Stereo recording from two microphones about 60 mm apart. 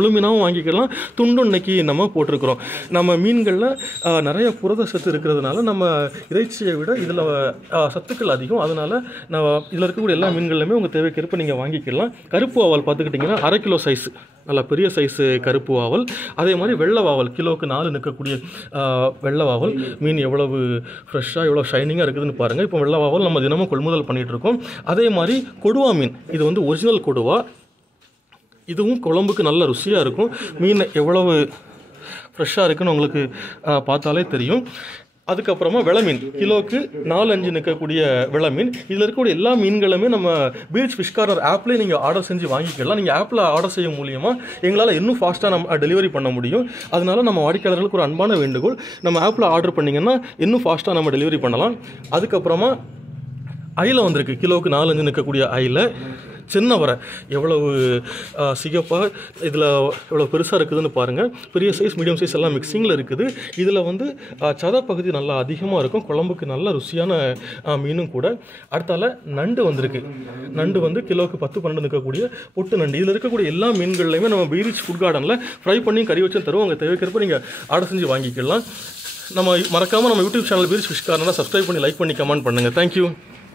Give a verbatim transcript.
முழுமையாகவும் வாங்கிக்கலாம். துண்டு இன்னைக்கு நம்ம போட்டிருக்கிறோம். நம்ம மீன்களில் நிறைய புரத சத்து இருக்கிறதுனால நம்ம இறைச்சியை விட இதில் சத்துக்கள் அதிகம். அதனால் நான் இதில் இருக்கக்கூடிய எல்லா மீன்கள்லையுமே உங்கள் தேவைக்கேற்ப நீங்கள் வாங்கிக்கலாம். கருப்பு வாவல் பார்த்துக்கிட்டிங்கன்னா அரை கிலோ சைஸ், நல்லா பெரிய சைஸு கருப்பு வாவல். அதே மாதிரி வெள்ளை வாவல் கிலோவுக்கு நாலு நிற்கக்கூடிய வெள்ளை வாவல் மீன் எவ்வளவு ஃப்ரெஷ்ஷாக எவ்வளோ ஷைனிங்காக இருக்குதுன்னு பாருங்கள். இப்போ வெள்ளை வாவல் நம்ம தினமும் கொள்முதல் பண்ணிகிட்ருக்கோம். அதே மாதிரி கொடுவா மீன், இது வந்து ஒரிஜினல் கொடுவா. இதுவும் குழம்புக்கு நல்ல ருசியாக இருக்கும். மீன் எவ்வளவு ஃப்ரெஷ்ஷாக இருக்குன்னு உங்களுக்கு பார்த்தாலே தெரியும். அதுக்கப்புறமா வெளை மீன் கிலோவுக்கு நாலு அஞ்சு நிற்கக்கூடிய வெளை மீன். இதில் இருக்கக்கூடிய எல்லா மீன்களுமே நம்ம பீச் ஃபிஷ் கார்னர் ஆப்லேயே நீங்கள் ஆர்டர் செஞ்சு வாங்கிக்கலாம். நீங்கள் ஆப்பில் ஆர்டர் செய்யும் மூலியமாக எங்களால் இன்னும் ஃபாஸ்ட்டாக நம்ம டெலிவரி பண்ண முடியும். அதனால நம்ம வாடிக்கையாளர்களுக்கு ஒரு அன்பான வேண்டுகோள், நம்ம ஆப்பில் ஆர்டர் பண்ணிங்கன்னா இன்னும் ஃபாஸ்ட்டாக நம்ம டெலிவரி பண்ணலாம். அதுக்கப்புறமா அயிலை வந்திருக்கு, கிலோவுக்கு நாலு அஞ்சு நிற்கக்கூடிய அயிலை. சின்ன வரை எவ்வளவு சிகப்பாக இதில் எவ்வளோ பெருசாக இருக்குதுன்னு பாருங்கள். பெரிய சைஸ் மீடியம் சைஸ் எல்லாம் மிக்சிங்கில் இருக்குது. இதில் வந்து சத பகுதி நல்லா அதிகமாக இருக்கும். குழம்புக்கு நல்ல ருசியான மீனும் கூட. அடுத்தால நண்டு வந்திருக்கு. நண்டு வந்து கிலோவுக்கு பத்து பன்னெண்டு நிற்கக்கூடிய பொட்டு நண்டு. இதில் இருக்கக்கூடிய எல்லா மீன்கள்லையுமே நம்ம பீச் ஃபுட் கார்டனில் ஃப்ரை பண்ணி கறி வச்சு தருவோம். உங்கள் தேவைக்கிறப்ப நீங்கள் ஆர்டர் செஞ்சு வாங்கிக்கலாம். நம்ம மறக்காமல் நம்ம YouTube channel beach fish கார்னரை subscribe பண்ணி லைக் பண்ணி கமெண்ட் பண்ணுங்கள். தேங்க்யூ.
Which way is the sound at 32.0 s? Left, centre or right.
Right.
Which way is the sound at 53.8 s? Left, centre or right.
Right.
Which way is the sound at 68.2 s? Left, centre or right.
Right.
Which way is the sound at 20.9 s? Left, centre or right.
Right.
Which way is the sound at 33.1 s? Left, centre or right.
Right.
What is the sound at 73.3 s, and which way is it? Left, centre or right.
A man's voice, right.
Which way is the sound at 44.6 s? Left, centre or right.
Right.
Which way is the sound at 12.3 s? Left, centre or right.
Right.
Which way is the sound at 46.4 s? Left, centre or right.
Right.